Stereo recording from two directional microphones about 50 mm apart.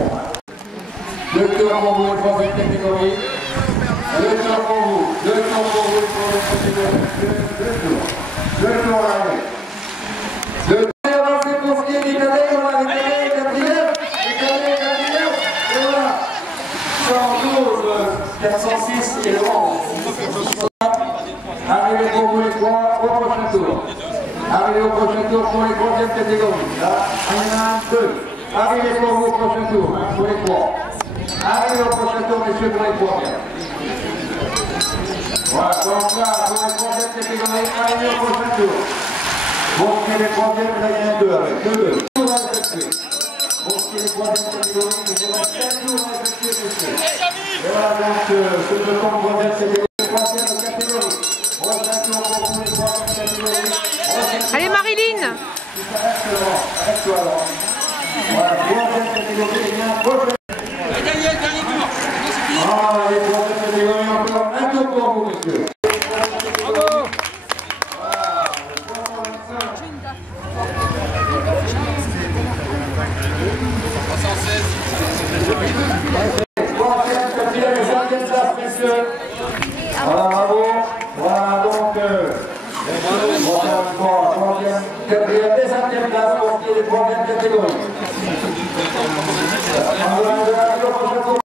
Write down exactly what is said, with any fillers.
Le cœur pour vous, une troisième catégorie. Le cœur pour vous, le cœur pour vous, une troisième catégorie. Le tour. Le tour à l'arrêt. Le tour. Et on va se pour ce qui est du cadet, on va les cadets et quatrième. Les cadets et quatrième. Et voilà. cent douze, quatre cent six et le rang. Arrivez pour vous les trois au prochain tour. Arrivez au prochain tour pour les troisièmes catégories. Là, un, deux. Arrivez pour vous au prochain tour, hein, pour les trois. Arrivez au prochain tour, messieurs, pour les trois. Voilà, donc là, pour les troisièmes catégories, arrivez au prochain tour. Pour ce qui est des troisièmes, là, il y en a deux avec deux, deux. Tour à effectuer. Pour ce qui est des troisièmes catégories, il y aura sept tours à effectuer, messieurs. Et voilà, donc, euh, ce que compte troisième catégorie, troisième catégorie. Prochain tour pour vous les troisièmes catégories. Allez, Marilyn. Arrête-toi alors. Voilà, troisième catégorie, il y a un prochain. Dernier, dernier tour. Ah, les troisième catégorie, encore un tour pour vous, messieurs. Bravo. Voilà, trois cent vingt-cinq. trois cent seize. Troisième, quatrième et cinquième place, messieurs. Voilà, bravo. Voilà, donc, euh, troisième, quatrième et cinquième place pour ce qui est des troisièmes catégories.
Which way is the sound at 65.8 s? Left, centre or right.
Right.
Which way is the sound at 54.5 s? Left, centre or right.
Centre.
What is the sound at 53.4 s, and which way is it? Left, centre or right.
Run, centre.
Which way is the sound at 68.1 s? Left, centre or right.
Right.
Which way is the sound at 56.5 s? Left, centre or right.
Right.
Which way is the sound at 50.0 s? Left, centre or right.
Centre.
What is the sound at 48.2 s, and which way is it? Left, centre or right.
Speech, right.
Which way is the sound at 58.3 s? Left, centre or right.
Left.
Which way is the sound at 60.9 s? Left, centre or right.
Centre.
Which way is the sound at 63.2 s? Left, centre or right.
Right.